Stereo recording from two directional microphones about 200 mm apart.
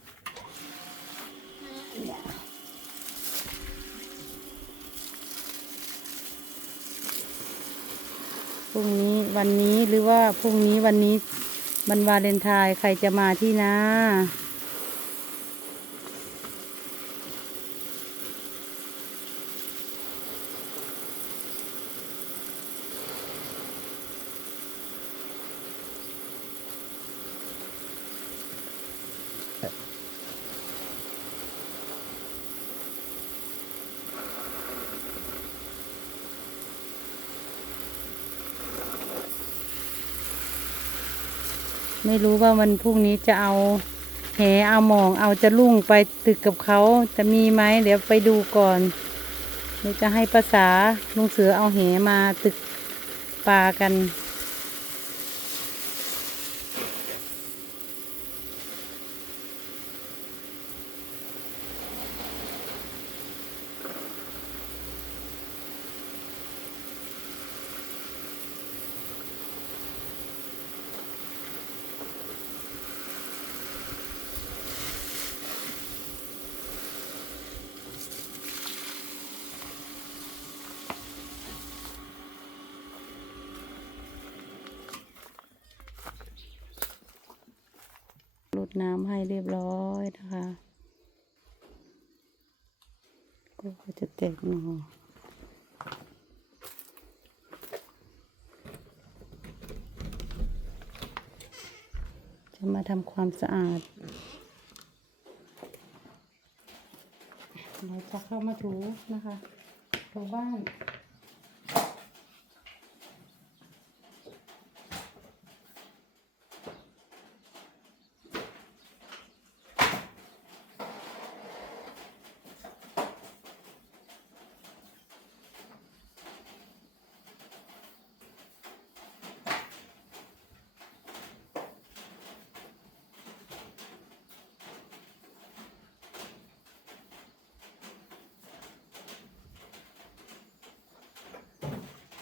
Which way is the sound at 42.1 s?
20° right (ahead or behind).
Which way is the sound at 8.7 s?
15° right (ahead or behind).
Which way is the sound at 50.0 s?
5° left (ahead or behind).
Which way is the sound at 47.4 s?
5° right (ahead or behind).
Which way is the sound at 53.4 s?
5° right (ahead or behind).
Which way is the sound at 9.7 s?
20° right (ahead or behind).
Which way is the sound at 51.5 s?
20° right (ahead or behind).